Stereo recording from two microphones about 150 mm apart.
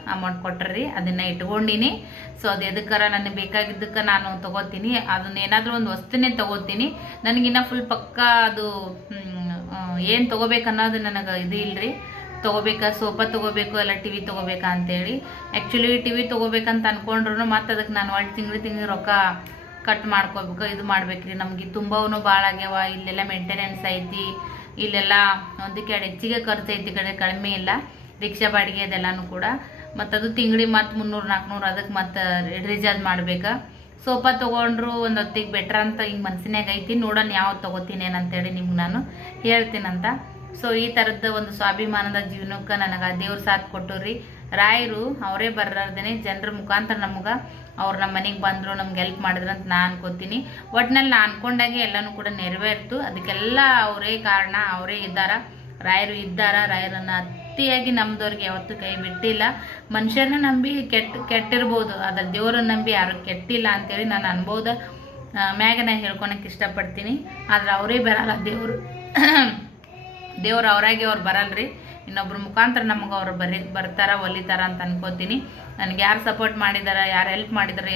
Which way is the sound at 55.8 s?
15° right (ahead or behind).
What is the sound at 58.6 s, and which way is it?
A woman's voice, 20° right (ahead or behind).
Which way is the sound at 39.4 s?
20° right (ahead or behind).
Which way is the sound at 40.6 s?
15° right (ahead or behind).